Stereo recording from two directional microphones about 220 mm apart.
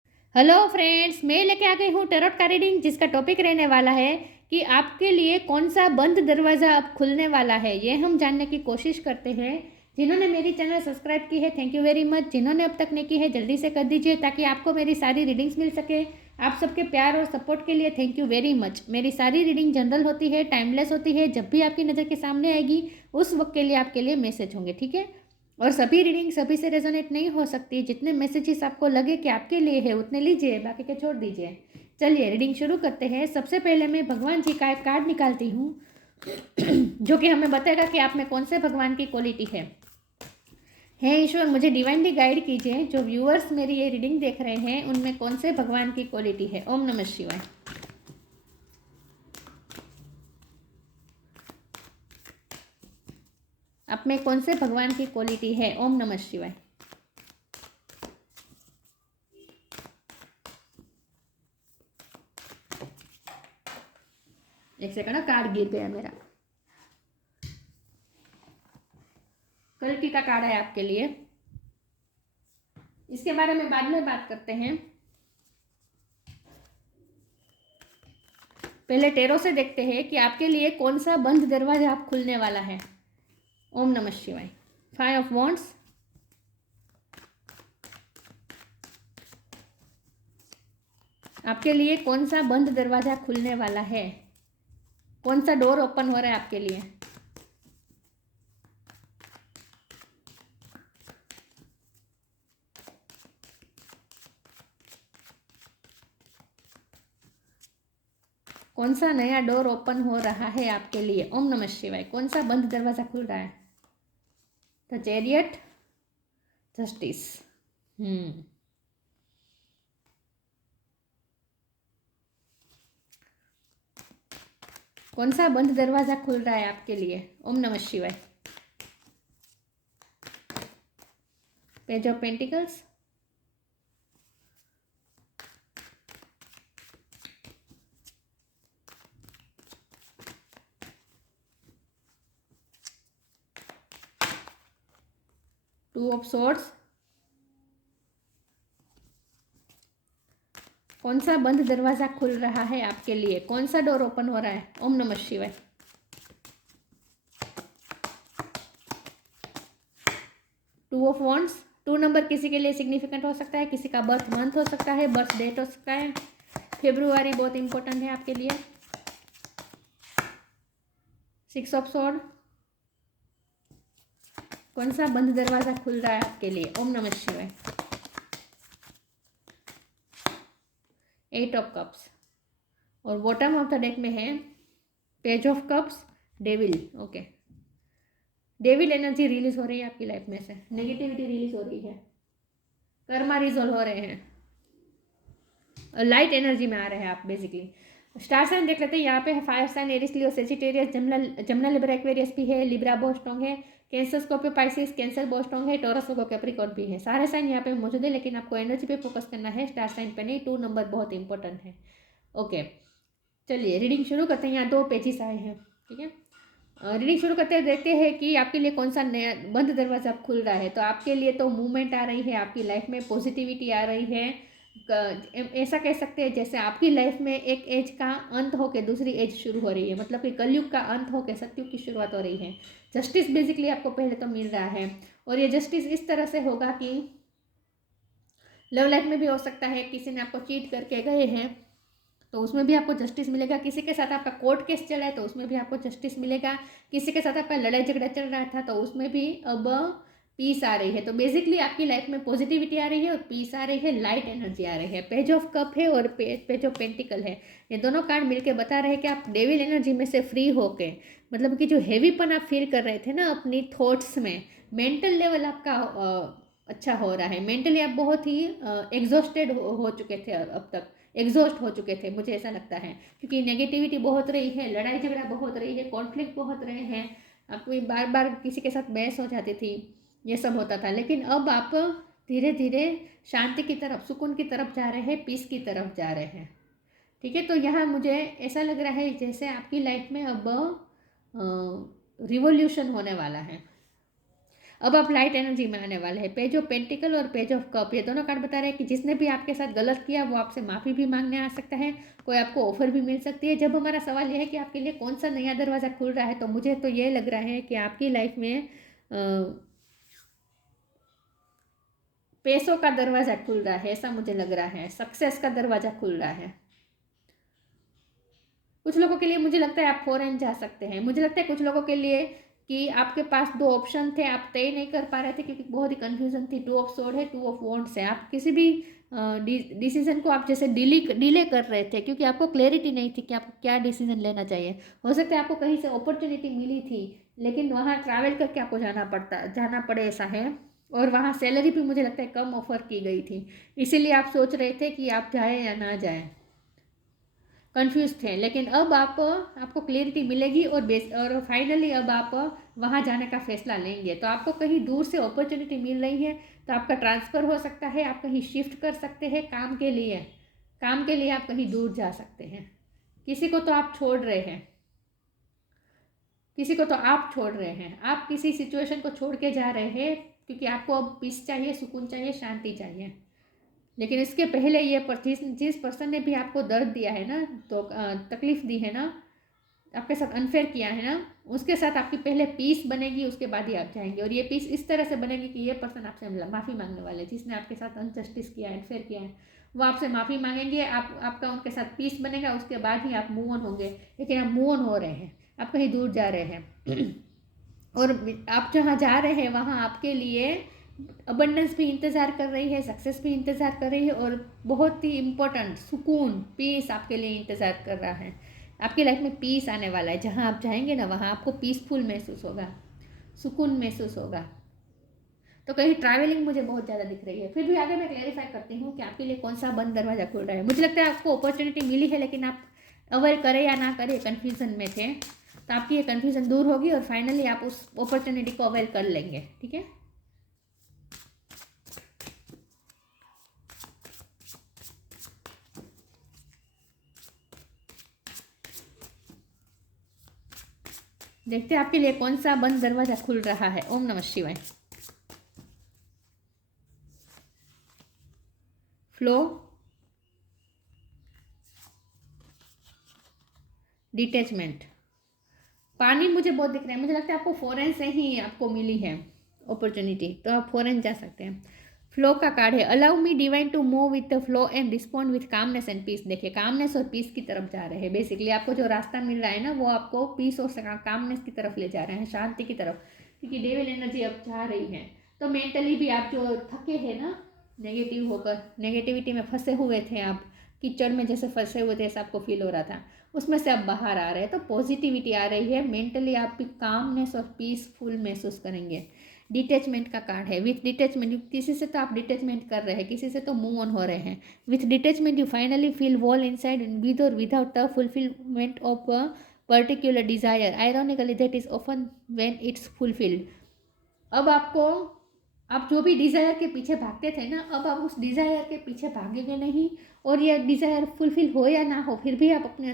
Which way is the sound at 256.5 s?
40° right (ahead or behind).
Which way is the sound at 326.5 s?
45° right (ahead or behind).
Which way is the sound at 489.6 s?
45° right (ahead or behind).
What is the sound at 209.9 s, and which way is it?
A woman's voice, 45° right (ahead or behind).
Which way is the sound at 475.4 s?
40° right (ahead or behind).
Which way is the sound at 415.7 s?
45° right (ahead or behind).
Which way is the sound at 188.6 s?
45° right (ahead or behind).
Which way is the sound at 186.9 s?
40° right (ahead or behind).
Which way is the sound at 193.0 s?
40° right (ahead or behind).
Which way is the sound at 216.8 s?
45° right (ahead or behind).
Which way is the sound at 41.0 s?
40° right (ahead or behind).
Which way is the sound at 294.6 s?
45° right (ahead or behind).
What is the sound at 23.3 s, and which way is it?
A woman's voice, 40° right (ahead or behind).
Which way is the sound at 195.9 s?
40° right (ahead or behind).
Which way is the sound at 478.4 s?
45° right (ahead or behind).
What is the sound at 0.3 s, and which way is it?
A woman's voice, 40° right (ahead or behind).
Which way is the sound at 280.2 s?
40° right (ahead or behind).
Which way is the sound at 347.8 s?
45° right (ahead or behind).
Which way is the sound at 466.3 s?
40° right (ahead or behind).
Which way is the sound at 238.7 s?
45° right (ahead or behind).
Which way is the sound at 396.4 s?
45° right (ahead or behind).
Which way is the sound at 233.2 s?
45° right (ahead or behind).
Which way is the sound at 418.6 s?
50° right (ahead or behind).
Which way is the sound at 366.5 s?
45° right (ahead or behind).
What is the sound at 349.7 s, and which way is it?
A woman's voice, 45° right (ahead or behind).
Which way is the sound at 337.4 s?
50° right (ahead or behind).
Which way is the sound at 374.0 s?
45° right (ahead or behind).